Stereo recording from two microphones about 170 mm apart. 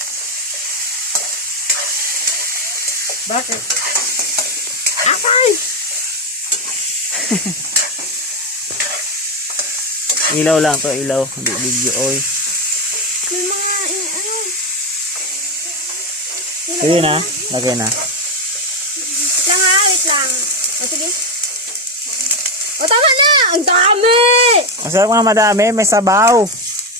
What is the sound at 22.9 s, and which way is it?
Speech, 30° right (ahead or behind).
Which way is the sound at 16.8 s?
35° right (ahead or behind).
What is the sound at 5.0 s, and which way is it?
Stir, 40° left (ahead or behind).